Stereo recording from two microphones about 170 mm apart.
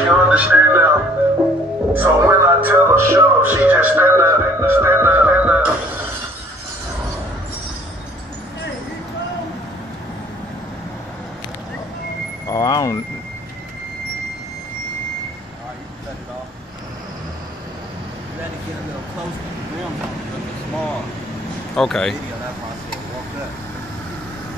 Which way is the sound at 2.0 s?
10° right (ahead or behind).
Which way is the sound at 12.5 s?
20° left (ahead or behind).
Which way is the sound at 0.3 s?
10° right (ahead or behind).